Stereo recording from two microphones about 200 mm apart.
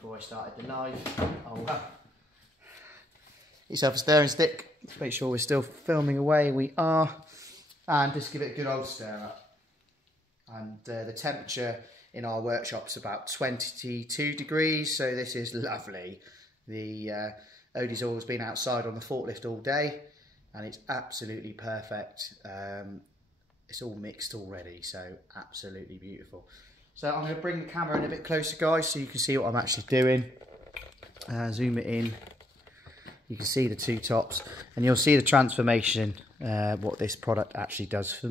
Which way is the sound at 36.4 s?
15° right (ahead or behind).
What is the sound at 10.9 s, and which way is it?
Speech, 15° right (ahead or behind).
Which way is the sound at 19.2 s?
15° right (ahead or behind).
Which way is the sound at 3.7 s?
20° right (ahead or behind).